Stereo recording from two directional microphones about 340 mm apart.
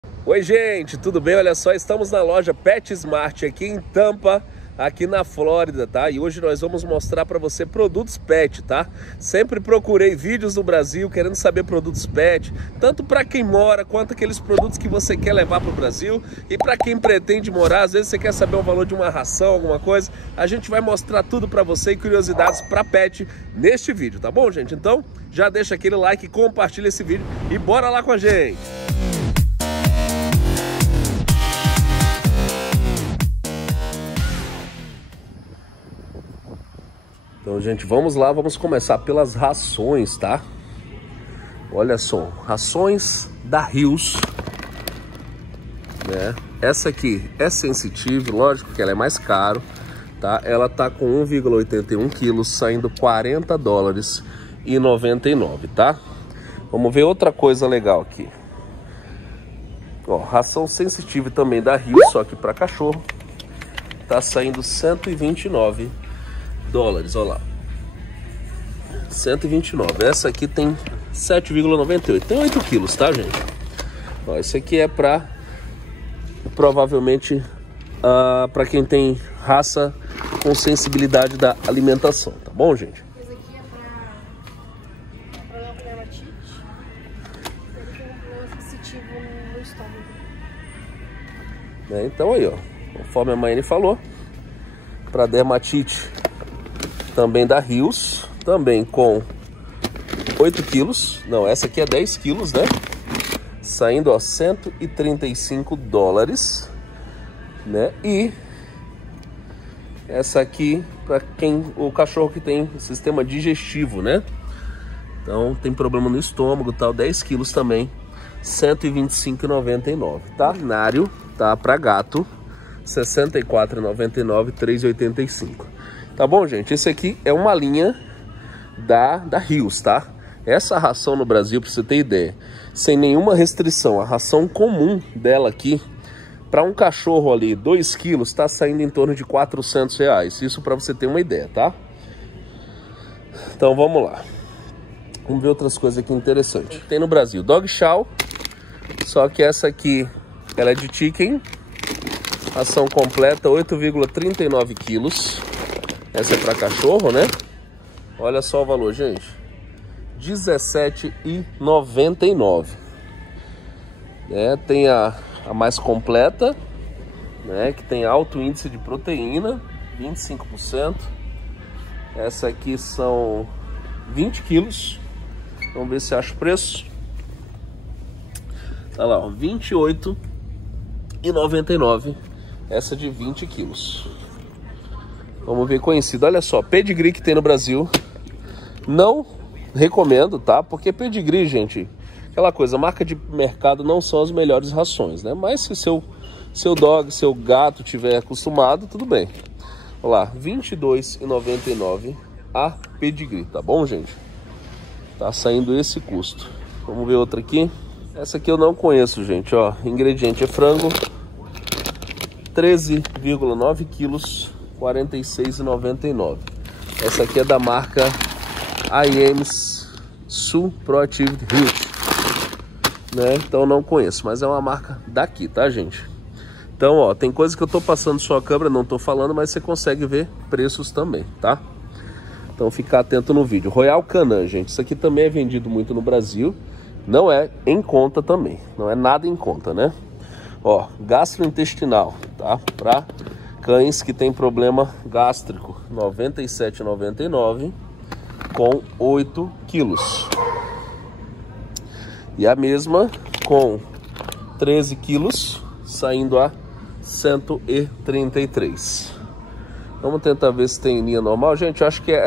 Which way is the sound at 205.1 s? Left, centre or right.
Centre.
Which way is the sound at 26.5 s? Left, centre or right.
Centre.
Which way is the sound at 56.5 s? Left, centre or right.
Centre.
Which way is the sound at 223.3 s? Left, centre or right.
Centre.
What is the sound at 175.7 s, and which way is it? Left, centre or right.
Speech, centre.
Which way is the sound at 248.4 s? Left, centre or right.
Centre.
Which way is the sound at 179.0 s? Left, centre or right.
Centre.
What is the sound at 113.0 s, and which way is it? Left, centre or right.
Speech, centre.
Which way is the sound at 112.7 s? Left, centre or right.
Centre.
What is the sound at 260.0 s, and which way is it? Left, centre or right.
Speech, centre.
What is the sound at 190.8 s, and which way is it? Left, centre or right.
A man's voice, centre.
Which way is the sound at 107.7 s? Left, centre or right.
Centre.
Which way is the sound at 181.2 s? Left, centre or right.
Centre.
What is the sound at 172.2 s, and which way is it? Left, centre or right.
Speech, centre.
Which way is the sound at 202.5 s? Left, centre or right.
Centre.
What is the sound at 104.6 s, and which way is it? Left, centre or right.
Speech, centre.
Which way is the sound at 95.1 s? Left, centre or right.
Centre.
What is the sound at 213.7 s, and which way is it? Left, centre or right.
Speech, centre.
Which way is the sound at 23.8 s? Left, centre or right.
Centre.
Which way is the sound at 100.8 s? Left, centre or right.
Centre.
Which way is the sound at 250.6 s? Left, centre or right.
Right.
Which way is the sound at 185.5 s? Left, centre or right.
Centre.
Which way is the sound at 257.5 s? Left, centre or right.
Centre.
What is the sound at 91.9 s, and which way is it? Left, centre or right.
Speech, centre.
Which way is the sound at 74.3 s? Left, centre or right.
Centre.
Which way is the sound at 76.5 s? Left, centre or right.
Centre.